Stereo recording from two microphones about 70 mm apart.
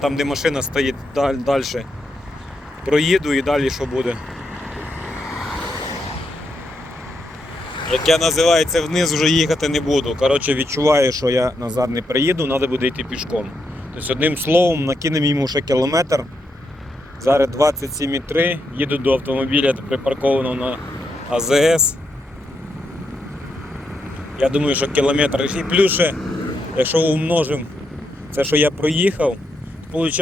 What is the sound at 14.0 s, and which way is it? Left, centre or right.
Speech, right.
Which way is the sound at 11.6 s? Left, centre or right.
Right.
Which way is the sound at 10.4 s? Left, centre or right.
Right.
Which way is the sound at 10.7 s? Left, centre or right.
Right.